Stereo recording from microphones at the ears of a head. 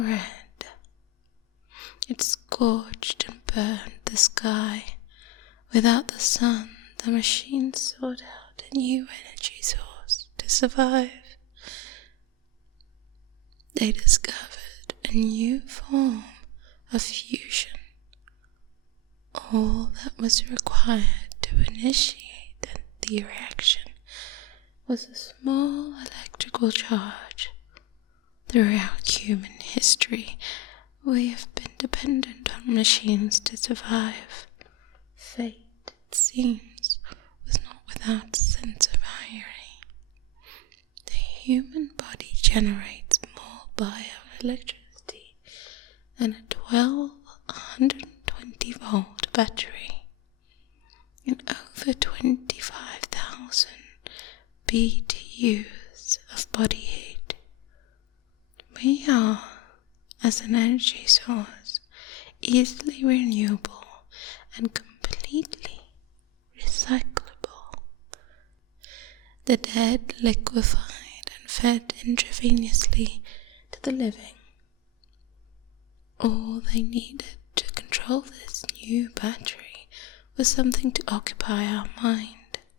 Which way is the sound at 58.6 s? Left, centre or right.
Left.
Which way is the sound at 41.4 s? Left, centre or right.
Right.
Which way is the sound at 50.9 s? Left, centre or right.
Left.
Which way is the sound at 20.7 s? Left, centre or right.
Right.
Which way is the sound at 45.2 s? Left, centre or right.
Left.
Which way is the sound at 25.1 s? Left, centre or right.
Left.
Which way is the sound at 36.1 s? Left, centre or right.
Right.